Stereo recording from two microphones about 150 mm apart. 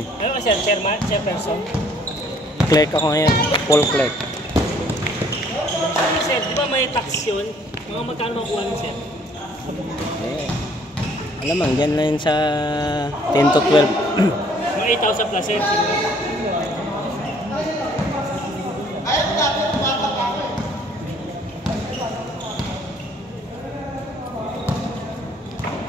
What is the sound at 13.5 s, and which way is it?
A man's voice, 30° left (ahead or behind).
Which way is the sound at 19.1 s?
20° left (ahead or behind).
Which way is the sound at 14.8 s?
60° left (ahead or behind).